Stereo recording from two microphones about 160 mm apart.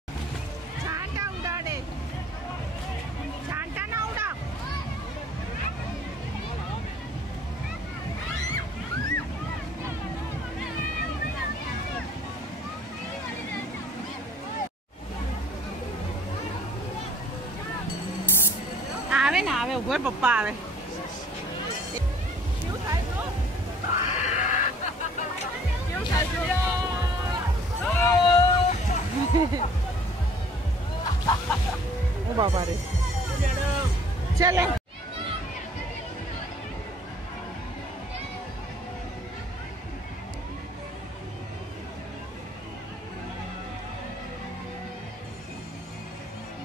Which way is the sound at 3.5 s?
15° right (ahead or behind).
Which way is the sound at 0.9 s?
20° right (ahead or behind).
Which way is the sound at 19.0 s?
5° right (ahead or behind).